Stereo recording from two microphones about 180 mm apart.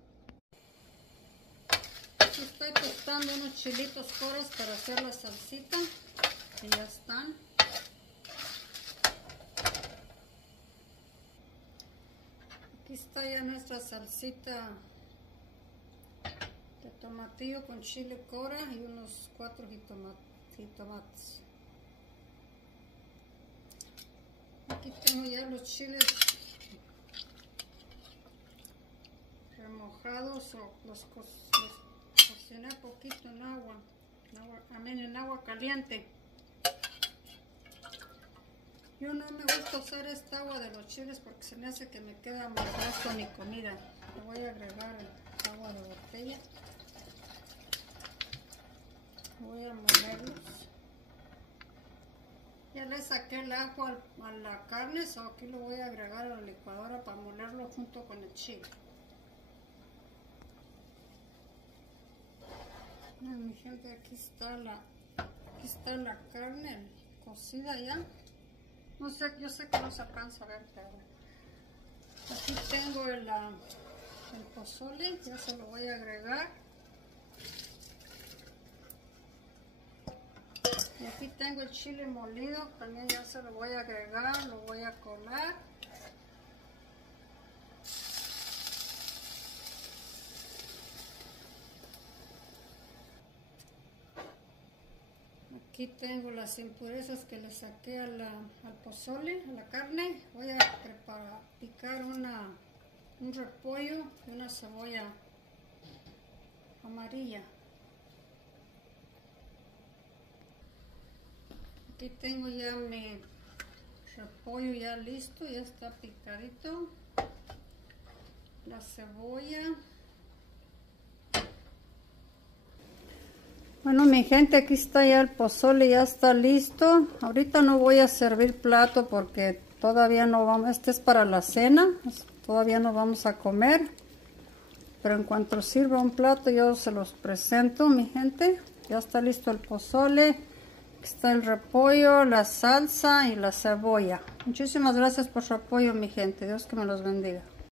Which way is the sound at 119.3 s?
50° right (ahead or behind).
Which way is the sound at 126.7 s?
15° left (ahead or behind).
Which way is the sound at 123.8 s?
15° left (ahead or behind).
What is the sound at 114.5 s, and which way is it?
A woman's voice, 45° right (ahead or behind).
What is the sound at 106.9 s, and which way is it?
A woman's voice, 40° right (ahead or behind).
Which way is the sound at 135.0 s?
20° left (ahead or behind).